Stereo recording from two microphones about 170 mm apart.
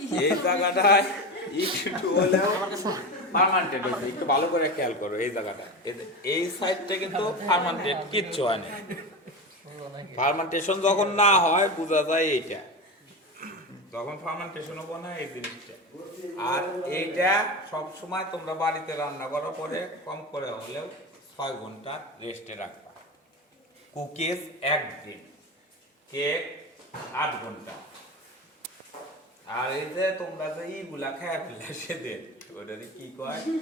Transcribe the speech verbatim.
এই জায়গাটায় একটু হলেও পার্মানেন্টেড হয়েছে, একটু ভালো করে খেয়াল করো এই জায়গাটা, এই সাইডটা কিন্তু পার্মানেন্টেড কিচ্ছু হয় না। ফার্মেন্টেশন যখন না হয় বোঝা যায় এইটা, যখন ফার্মেন্টেশন হবো না এই জিনিসটা। আর এইটা সবসময় তোমরা বাড়িতে রান্না করার পরে কম করে হলেও ছয় ঘন্টা রেস্টে রাখবা। কুকিজ একদিন, কেক আট ঘন্টা। আর এই যে তোমরা যে ইগুলা খেয়ে ফেলে সেদিন ওটা কি কয়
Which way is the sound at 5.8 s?
20° left (ahead or behind).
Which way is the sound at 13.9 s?
5° left (ahead or behind).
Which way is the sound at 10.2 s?
50° left (ahead or behind).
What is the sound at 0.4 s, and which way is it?
A man's voice, 70° left (ahead or behind).